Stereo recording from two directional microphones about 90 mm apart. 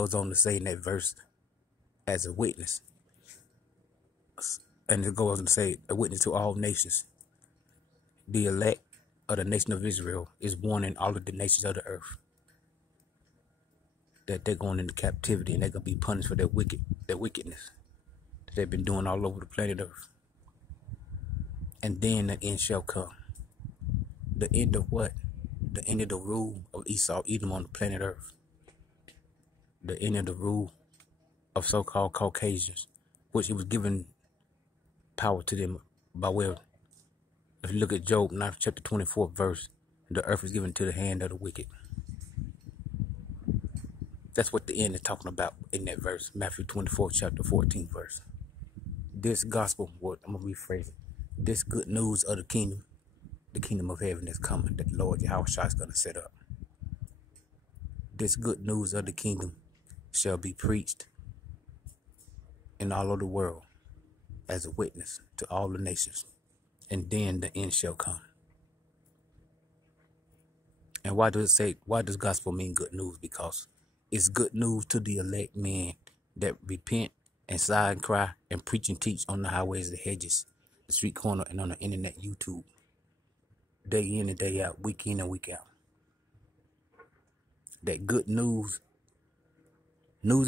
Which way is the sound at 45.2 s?
20° left (ahead or behind).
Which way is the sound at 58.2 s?
Centre (ahead or behind).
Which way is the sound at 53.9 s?
Centre (ahead or behind).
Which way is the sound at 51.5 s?
10° left (ahead or behind).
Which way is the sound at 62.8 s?
5° left (ahead or behind).